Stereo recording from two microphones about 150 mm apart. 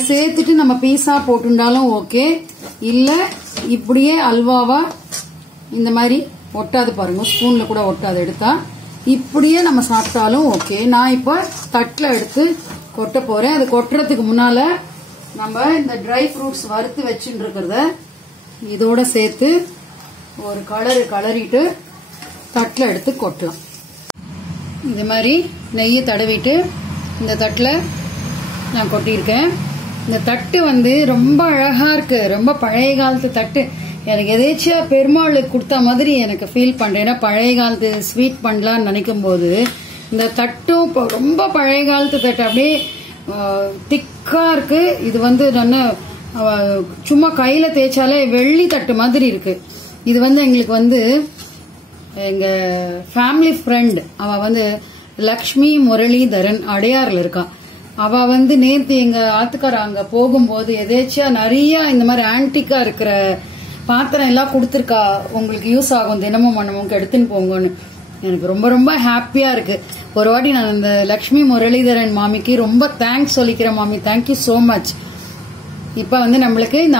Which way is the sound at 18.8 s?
40° left (ahead or behind).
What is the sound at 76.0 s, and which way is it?
Speech, 35° left (ahead or behind).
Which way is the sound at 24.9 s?
35° left (ahead or behind).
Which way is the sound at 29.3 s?
35° left (ahead or behind).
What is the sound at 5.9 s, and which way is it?
Speech, 30° left (ahead or behind).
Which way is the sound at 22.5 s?
30° left (ahead or behind).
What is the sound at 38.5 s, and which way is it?
Speech, 35° left (ahead or behind).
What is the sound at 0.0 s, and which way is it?
Speech, 30° left (ahead or behind).